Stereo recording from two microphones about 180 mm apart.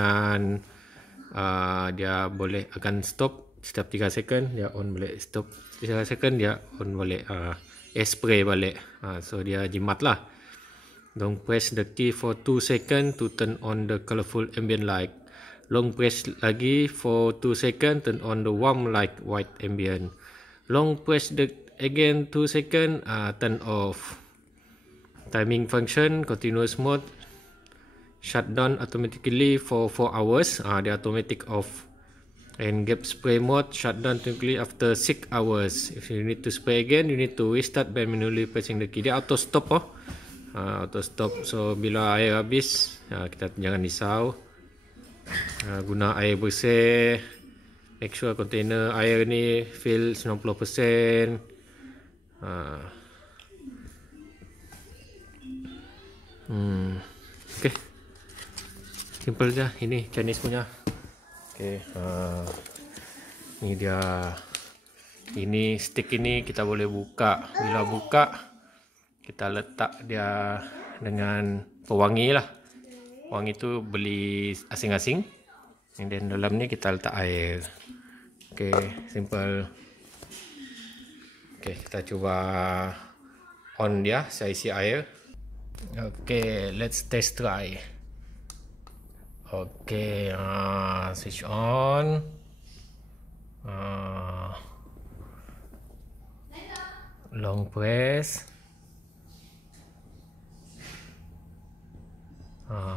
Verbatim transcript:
dan uh, dia boleh akan stop setiap tiga second, dia on balik, stop tiga second, dia on balik, uh, air spray balik. uh, So dia jimat lah. Long press the key for two seconds to turn on the colorful ambient light. Long press lagi for two seconds, turn on the warm light white ambient. Long press the again two seconds, uh, turn off. Timing function, continuous mode, shut down automatically for four hours. Uh, the automatic off. And gap spray mode, shut down automatically after six hours. If you need to spray again, you need to restart by manually pressing the key. Dia auto stop oh. Uh, auto stop. So bila air habis, uh, kita jangan risau. Uh, guna air bersih. Make sure container air ni fill sembilan puluh peratus. Uh. Hmm. Okay. Simple je. Ini Chinese punya. Okay. Uh. Ni dia. Ini stick ini kita boleh buka. Bila buka, kita letak dia dengan pewangi lah. Pewangi tu beli asing-asing. And then dalam ni kita letak air. Okay, simple. Okay, kita cuba on dia, saya isi air. Okay, let's test try. Okay, uh, switch on. Uh, long press. Uh,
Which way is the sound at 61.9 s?
10° left (ahead or behind).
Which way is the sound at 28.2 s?
Centre (ahead or behind).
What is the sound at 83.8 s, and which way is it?
Speech, centre (ahead or behind).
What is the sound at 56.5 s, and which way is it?
Speech, centre (ahead or behind).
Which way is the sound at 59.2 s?
5° left (ahead or behind).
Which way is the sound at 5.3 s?
5° left (ahead or behind).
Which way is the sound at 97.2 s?
10° left (ahead or behind).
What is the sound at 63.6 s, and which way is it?
Speech, 15° left (ahead or behind).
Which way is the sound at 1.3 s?
5° left (ahead or behind).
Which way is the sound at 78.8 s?
15° left (ahead or behind).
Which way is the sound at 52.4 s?
Centre (ahead or behind).